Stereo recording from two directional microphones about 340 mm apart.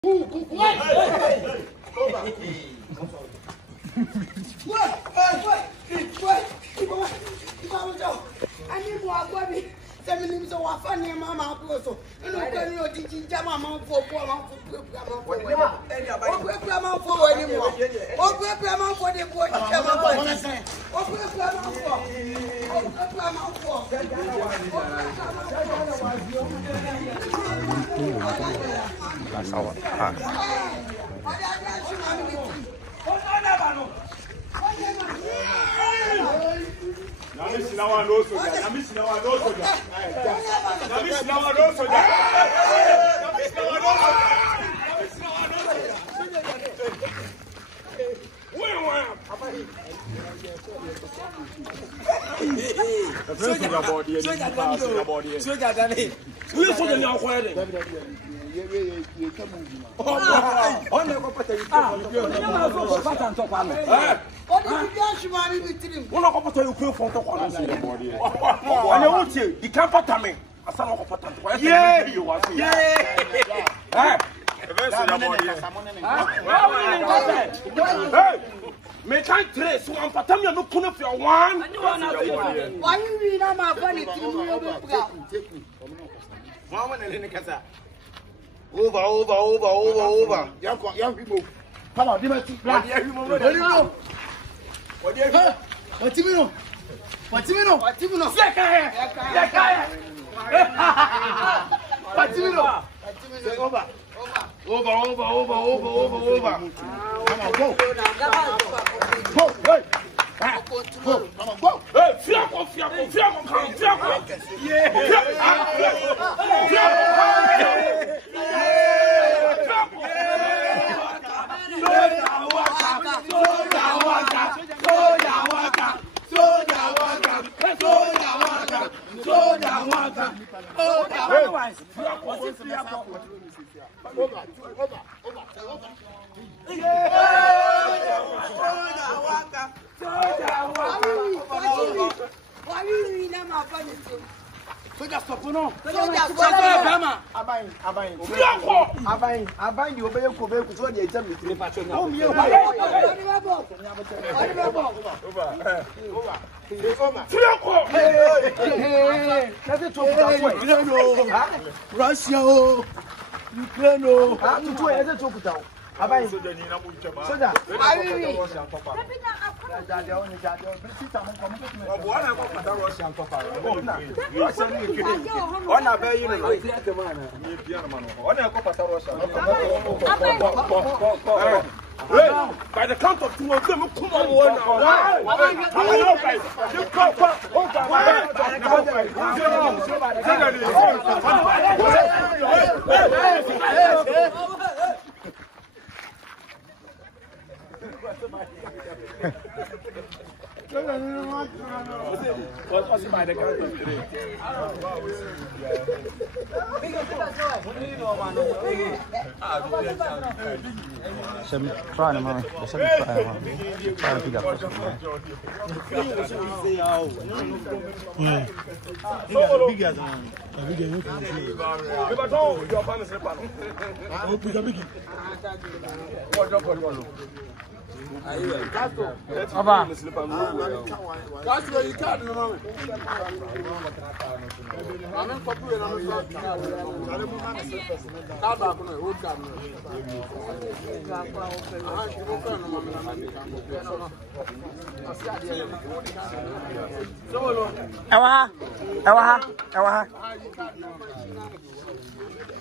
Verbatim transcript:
Coup, coup, ouais, ouais, ouais. Oh bah, ouais, ouais, ouais, ouais, ani mo agbo bi se mi ni so wa fa ni ma ma pro so inu ko ni o di jinja ma ma fo fo ma fo pre pre ma fo we o pre pre ma fo we ni mo o pre pre ma fo de bo ji ma fo o pre pre ma fo o pre pre ma fo la sawa ha Nami sinawa no soja. Nami sinawa no soja. Nami sinawa no soja. Nami sinawa no soja. Nami sinawa no soja. Wait, wait. Soja body. Soja body. Soja body. We soja ni akwa de. Ye ye ye ka muji ma. Oh, on ne ko pata yi. Ah, na so ko pata nto kwa me. Eh. Odi bi ashimari bitrim. Wona ko pata yi ku fon to kwa no so body. Anya wuti, di kan pata me. Asa no ko pata nto kwa. Ye bi yo wa so. Ye. Eh. Ebe so da body. Hey. Me can trace one pata me no kunu fi one. Why you na ma fa ni tiri yo be bra. Mama na le kasa. Over, over, over, over, over. Young, young people. Come on, give me two. What do you know? What do you know? What do you know? What do you know? What do you know? Second, second. What do you know? Over, over, over, over, over, over, over. Come on, go. Go, hey. Go, come on, go. Hey, fiaco, fiaco, fiaco, come, fiaco. Yeah. Soja stop no. Soja stop Bama. Abain, abain. Abain, abain di obeye ko be ku so de exam ni pacho na. O mi e o. Over. Over. Triako. Hey. Let's talk about it. Russia o. Ukraine o. Ah, tu tu e let's talk about. Abain. Soja ni na mu chema. Soja. Ayi. Dada oni dada. Bisi ta mo ko mo ko. Obo ana ko pada Russia ko pa. Russia ni ke. Ona be yi no. Ni bia na ma no. Ona ko pada Russia. Hey, by the count of two of them, come on, one now. Why? Why? You come, come, oh, what's by the count of three? Some try them, man. Some try them. Try to pick up this one. Hmm. Big as man. Big as you can see. But don't your family slip on. Oh, pick a biggie. What up for you? Castro, Castro, you can't know. I'm not popular. I'm not popular.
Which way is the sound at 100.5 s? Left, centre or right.
Centre.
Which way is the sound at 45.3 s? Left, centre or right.
Centre.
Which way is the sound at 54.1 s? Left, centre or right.
Centre.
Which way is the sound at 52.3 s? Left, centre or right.
Centre.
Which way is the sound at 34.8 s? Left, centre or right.
Centre.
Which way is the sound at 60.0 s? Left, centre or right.
Centre.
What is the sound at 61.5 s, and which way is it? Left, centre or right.
A man's voice, centre.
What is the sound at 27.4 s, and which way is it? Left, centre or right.
Chatter, centre.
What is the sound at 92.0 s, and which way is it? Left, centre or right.
A man's voice, centre.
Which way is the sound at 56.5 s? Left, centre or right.
Centre.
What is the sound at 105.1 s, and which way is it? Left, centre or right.
A man's voice, centre.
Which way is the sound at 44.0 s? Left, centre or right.
Centre.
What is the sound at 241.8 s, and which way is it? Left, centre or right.
A man's voice, centre.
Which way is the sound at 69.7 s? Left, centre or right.
Centre.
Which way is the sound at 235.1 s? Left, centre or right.
Centre.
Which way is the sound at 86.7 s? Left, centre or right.
Centre.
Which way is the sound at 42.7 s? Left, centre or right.
Left.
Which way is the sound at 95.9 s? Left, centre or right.
Centre.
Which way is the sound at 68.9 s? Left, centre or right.
Centre.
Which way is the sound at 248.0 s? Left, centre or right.
Centre.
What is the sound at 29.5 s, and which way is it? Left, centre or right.
Speech, centre.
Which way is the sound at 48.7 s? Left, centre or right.
Centre.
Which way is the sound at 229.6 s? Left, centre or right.
Centre.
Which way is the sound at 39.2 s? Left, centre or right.
Centre.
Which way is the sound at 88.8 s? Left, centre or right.
Centre.